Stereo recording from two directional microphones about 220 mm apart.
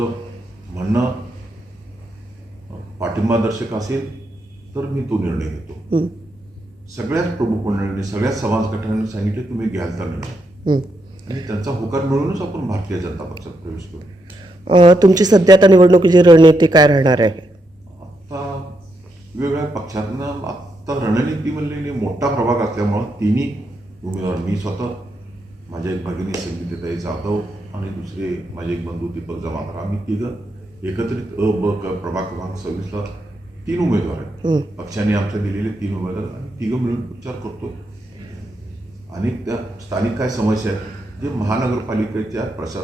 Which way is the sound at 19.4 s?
15° right (ahead or behind).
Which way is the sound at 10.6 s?
20° right (ahead or behind).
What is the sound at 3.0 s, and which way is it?
A man's voice, 15° right (ahead or behind).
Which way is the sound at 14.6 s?
20° right (ahead or behind).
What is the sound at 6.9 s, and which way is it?
A man's voice, 15° right (ahead or behind).